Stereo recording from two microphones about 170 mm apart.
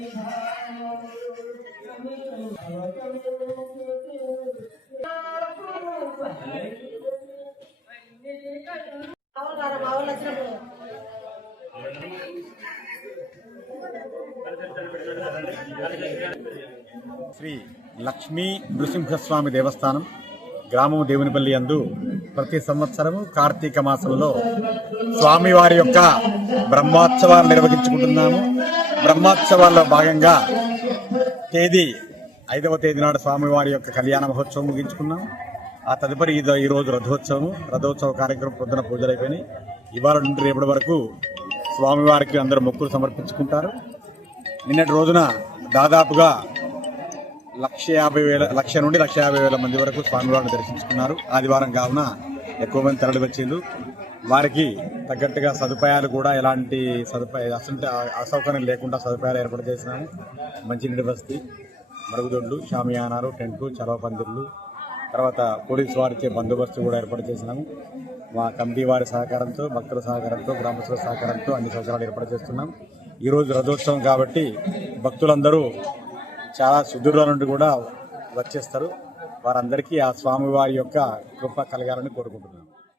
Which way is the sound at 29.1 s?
40° right (ahead or behind).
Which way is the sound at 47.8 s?
35° right (ahead or behind).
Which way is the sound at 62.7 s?
35° right (ahead or behind).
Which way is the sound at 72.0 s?
35° right (ahead or behind).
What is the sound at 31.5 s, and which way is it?
A man's voice, 40° right (ahead or behind).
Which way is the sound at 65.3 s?
30° right (ahead or behind).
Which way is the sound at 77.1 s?
35° right (ahead or behind).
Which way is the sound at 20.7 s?
5° right (ahead or behind).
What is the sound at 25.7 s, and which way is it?
A man's voice, 35° right (ahead or behind).